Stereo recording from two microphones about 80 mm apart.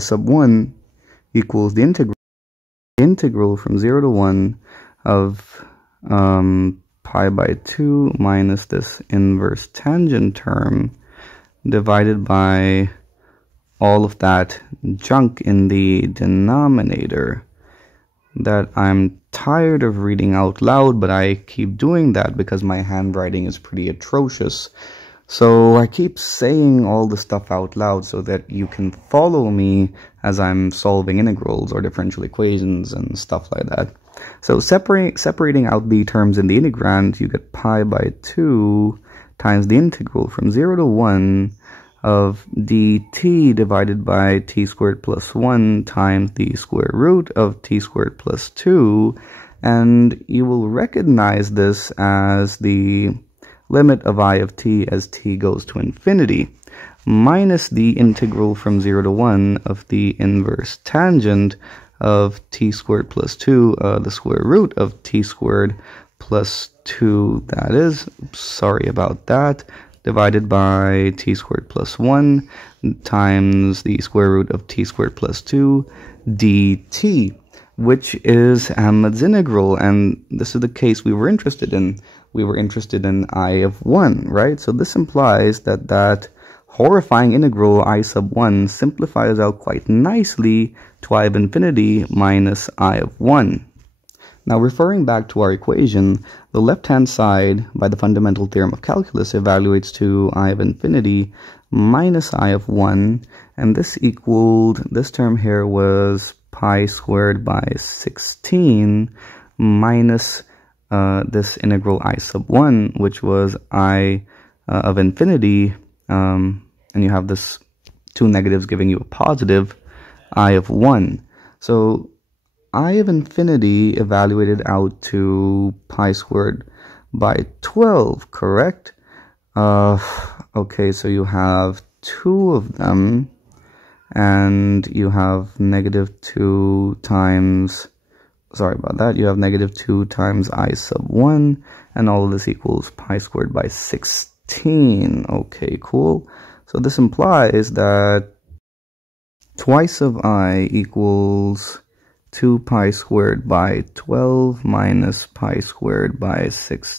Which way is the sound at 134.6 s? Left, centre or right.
Left.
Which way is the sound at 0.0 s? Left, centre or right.
Left.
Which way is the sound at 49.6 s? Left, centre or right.
Left.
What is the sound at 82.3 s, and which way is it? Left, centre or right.
Speech, left.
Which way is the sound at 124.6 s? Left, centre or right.
Left.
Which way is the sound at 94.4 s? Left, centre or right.
Left.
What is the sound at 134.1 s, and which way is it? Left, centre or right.
Speech, left.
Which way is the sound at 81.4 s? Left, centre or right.
Left.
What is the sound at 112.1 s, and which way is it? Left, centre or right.
Speech, left.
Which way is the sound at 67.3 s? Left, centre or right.
Left.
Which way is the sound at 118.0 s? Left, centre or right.
Left.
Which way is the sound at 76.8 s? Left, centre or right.
Left.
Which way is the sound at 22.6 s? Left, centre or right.
Left.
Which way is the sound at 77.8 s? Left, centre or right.
Left.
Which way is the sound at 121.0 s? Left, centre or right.
Left.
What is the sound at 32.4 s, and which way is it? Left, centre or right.
Speech, left.